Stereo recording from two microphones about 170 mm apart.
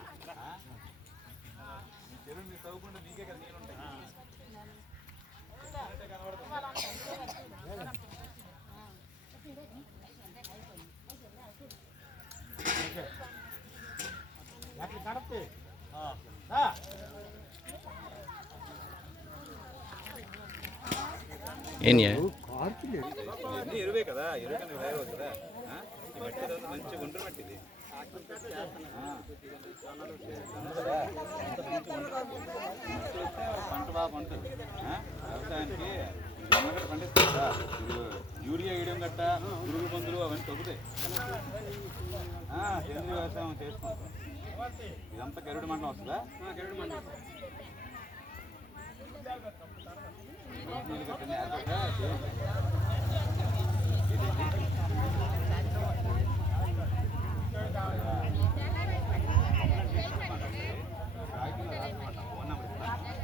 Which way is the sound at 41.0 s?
Centre (ahead or behind).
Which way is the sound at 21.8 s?
5° right (ahead or behind).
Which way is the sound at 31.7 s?
20° left (ahead or behind).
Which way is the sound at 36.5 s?
30° left (ahead or behind).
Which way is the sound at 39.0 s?
Centre (ahead or behind).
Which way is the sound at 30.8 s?
10° right (ahead or behind).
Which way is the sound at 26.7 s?
5° right (ahead or behind).